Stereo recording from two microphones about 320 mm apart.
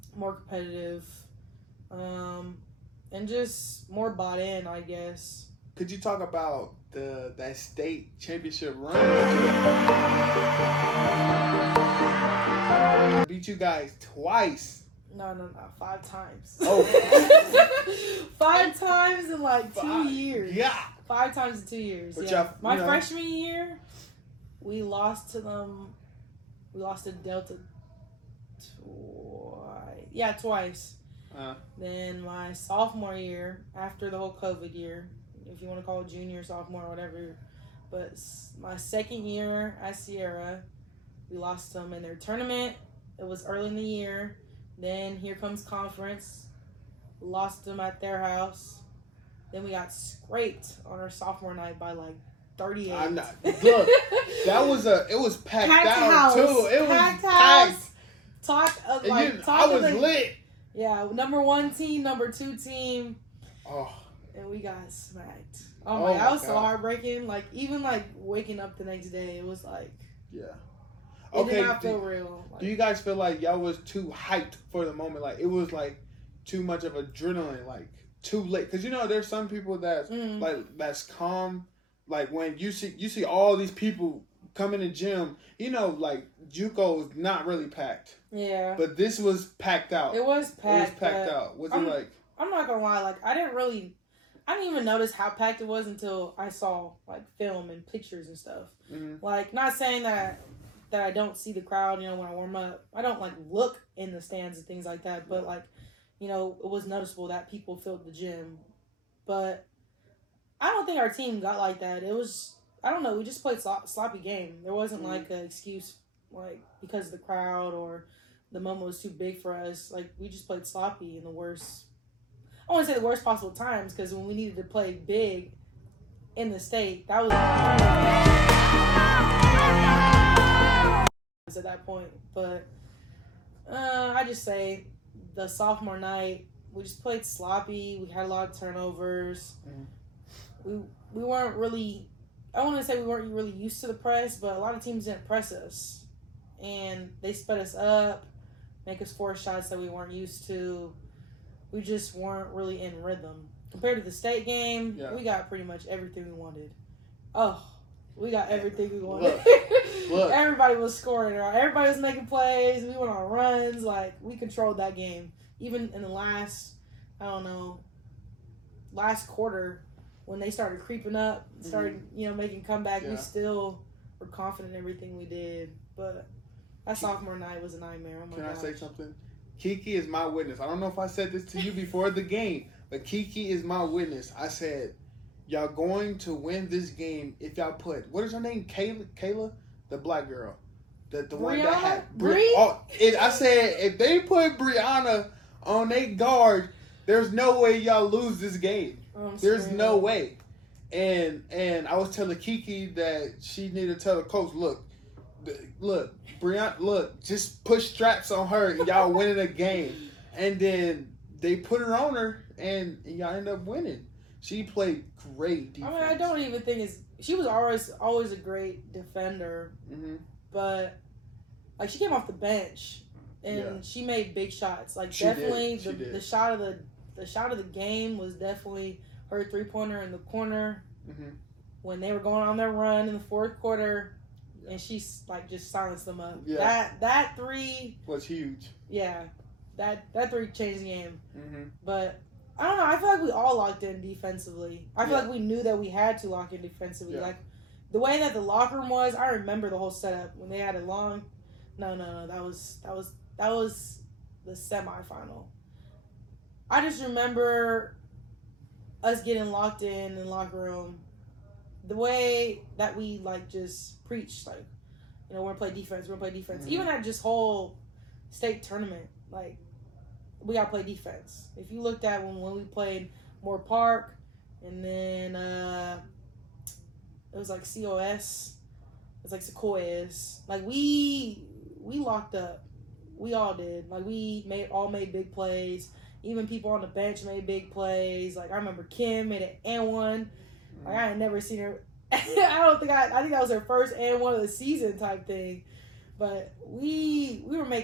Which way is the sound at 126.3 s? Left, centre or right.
Centre.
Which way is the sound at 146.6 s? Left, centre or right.
Centre.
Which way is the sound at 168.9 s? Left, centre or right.
Centre.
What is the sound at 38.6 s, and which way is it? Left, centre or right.
A woman's voice, centre.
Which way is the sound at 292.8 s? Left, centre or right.
Centre.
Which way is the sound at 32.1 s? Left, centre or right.
Centre.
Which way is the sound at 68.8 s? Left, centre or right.
Centre.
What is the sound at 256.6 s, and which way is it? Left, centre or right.
Speech, centre.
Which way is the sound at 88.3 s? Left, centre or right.
Centre.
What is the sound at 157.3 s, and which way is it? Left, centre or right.
Speech, centre.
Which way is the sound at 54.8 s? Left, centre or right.
Centre.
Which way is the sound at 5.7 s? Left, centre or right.
Centre.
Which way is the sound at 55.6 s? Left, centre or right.
Centre.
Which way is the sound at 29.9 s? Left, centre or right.
Centre.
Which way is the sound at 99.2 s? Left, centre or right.
Centre.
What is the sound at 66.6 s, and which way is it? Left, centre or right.
A woman's voice, centre.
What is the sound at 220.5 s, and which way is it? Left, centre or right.
Speech, centre.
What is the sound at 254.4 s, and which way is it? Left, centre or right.
A woman's voice, centre.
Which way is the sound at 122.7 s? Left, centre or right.
Centre.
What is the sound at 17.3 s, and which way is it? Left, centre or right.
A woman's voice, centre.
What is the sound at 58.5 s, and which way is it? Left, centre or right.
A woman's voice, centre.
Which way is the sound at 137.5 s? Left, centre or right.
Centre.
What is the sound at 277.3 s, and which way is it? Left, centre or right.
Speech, centre.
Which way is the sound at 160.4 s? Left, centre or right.
Centre.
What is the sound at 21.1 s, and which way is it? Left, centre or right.
A woman's voice, centre.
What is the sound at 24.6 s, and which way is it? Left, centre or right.
A woman's voice, centre.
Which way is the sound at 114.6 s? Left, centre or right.
Centre.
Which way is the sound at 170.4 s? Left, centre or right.
Centre.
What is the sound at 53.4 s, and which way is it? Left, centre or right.
A woman's voice, centre.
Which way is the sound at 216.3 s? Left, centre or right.
Centre.